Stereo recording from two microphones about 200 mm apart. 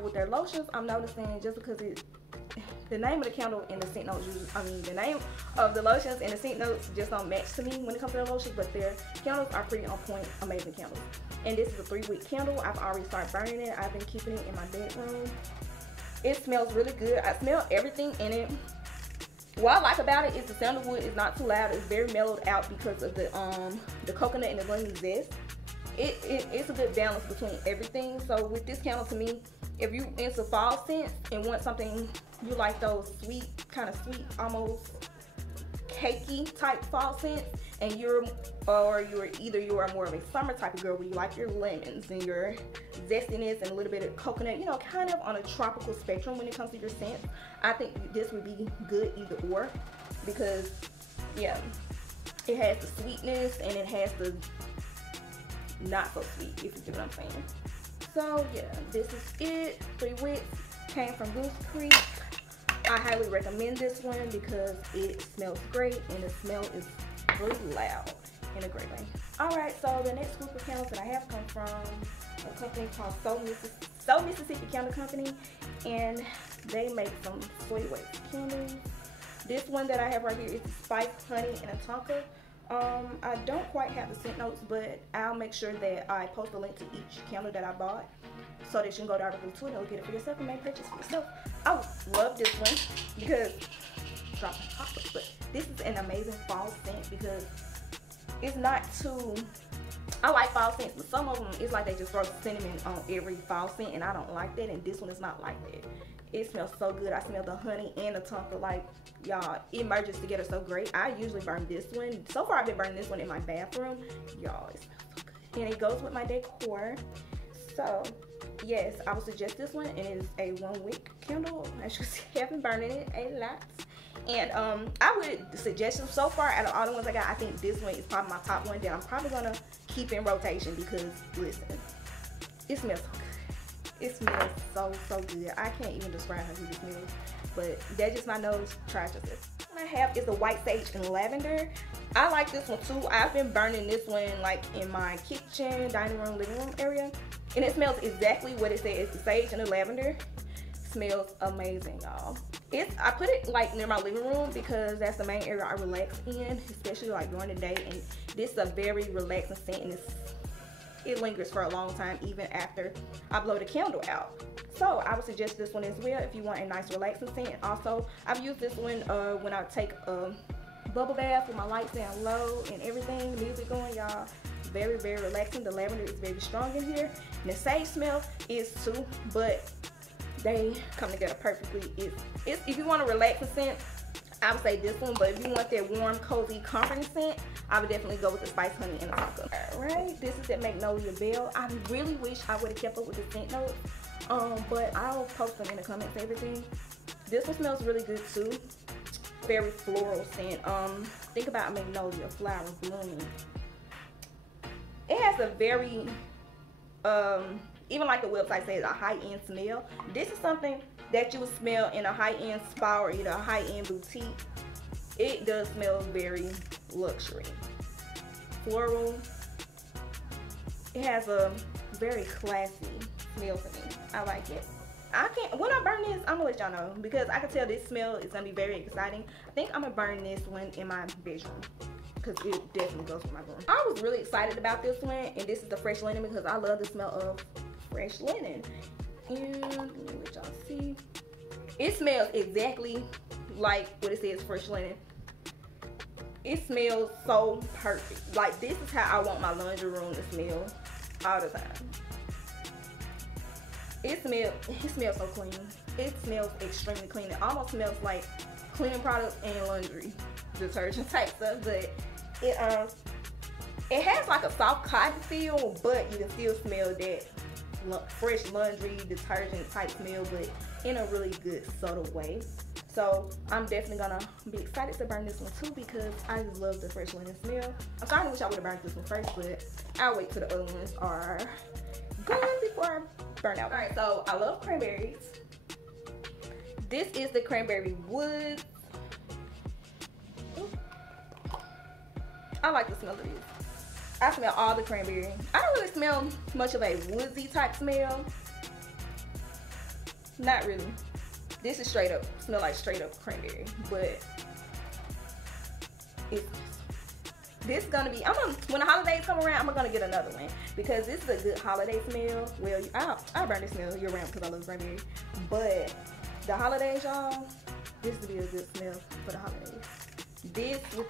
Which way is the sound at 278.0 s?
10° right (ahead or behind).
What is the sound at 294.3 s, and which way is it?
Speech, 10° right (ahead or behind).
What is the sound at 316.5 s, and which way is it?
Speech, 15° right (ahead or behind).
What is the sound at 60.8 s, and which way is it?
Speech, centre (ahead or behind).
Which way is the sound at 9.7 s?
Centre (ahead or behind).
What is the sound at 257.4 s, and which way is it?
A woman's voice, centre (ahead or behind).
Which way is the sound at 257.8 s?
15° right (ahead or behind).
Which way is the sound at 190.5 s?
15° right (ahead or behind).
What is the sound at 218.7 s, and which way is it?
A woman's voice, centre (ahead or behind).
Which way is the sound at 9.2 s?
15° right (ahead or behind).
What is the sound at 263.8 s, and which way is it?
A woman's voice, 5° right (ahead or behind).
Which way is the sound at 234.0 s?
15° right (ahead or behind).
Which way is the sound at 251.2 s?
Centre (ahead or behind).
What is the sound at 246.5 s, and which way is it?
Speech, 5° right (ahead or behind).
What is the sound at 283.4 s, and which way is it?
Speech, 15° right (ahead or behind).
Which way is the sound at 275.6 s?
Centre (ahead or behind).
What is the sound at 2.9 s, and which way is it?
Speech, 10° right (ahead or behind).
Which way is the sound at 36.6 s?
15° right (ahead or behind).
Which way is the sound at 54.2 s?
10° right (ahead or behind).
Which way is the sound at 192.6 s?
Centre (ahead or behind).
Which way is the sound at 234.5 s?
Centre (ahead or behind).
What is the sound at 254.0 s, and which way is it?
Speech, 10° right (ahead or behind).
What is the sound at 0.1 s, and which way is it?
Speech, 5° right (ahead or behind).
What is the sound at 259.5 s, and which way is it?
A woman's voice, centre (ahead or behind).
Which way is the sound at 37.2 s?
15° right (ahead or behind).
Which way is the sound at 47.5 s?
5° right (ahead or behind).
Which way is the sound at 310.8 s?
15° right (ahead or behind).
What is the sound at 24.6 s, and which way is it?
Speech, centre (ahead or behind).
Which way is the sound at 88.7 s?
5° right (ahead or behind).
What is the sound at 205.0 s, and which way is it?
Speech, 10° right (ahead or behind).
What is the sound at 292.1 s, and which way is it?
Music, 5° right (ahead or behind).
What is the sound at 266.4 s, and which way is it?
Speech, 15° right (ahead or behind).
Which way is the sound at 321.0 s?
5° right (ahead or behind).